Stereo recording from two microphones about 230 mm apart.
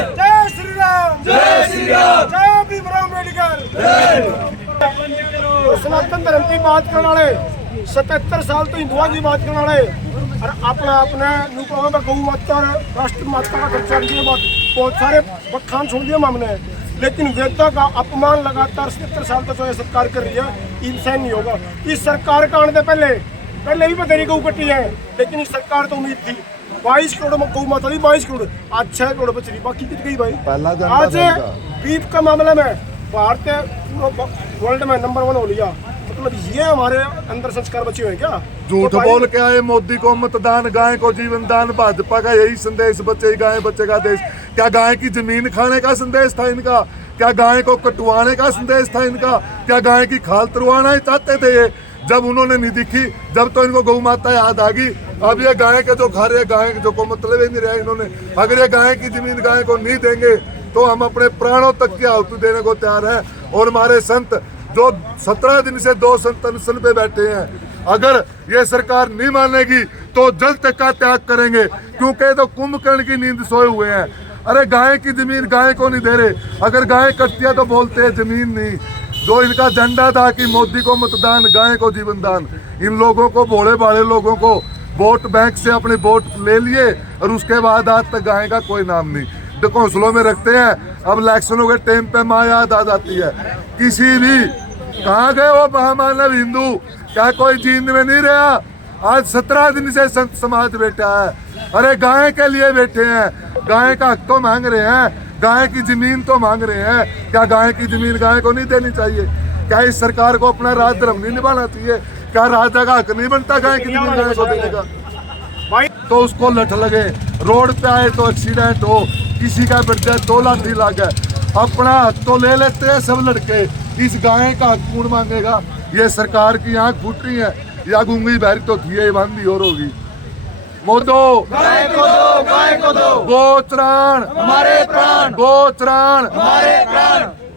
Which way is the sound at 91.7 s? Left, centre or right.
Centre.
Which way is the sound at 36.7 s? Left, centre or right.
Centre.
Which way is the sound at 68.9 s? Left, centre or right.
Centre.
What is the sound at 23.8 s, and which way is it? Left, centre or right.
Speech, centre.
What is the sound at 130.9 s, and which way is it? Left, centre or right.
Speech, centre.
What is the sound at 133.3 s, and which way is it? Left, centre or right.
Speech, centre.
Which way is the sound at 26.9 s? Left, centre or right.
Centre.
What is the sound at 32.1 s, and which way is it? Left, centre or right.
Speech, centre.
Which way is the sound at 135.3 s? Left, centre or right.
Centre.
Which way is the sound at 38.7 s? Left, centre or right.
Centre.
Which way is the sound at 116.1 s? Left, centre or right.
Centre.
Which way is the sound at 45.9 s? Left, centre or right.
Centre.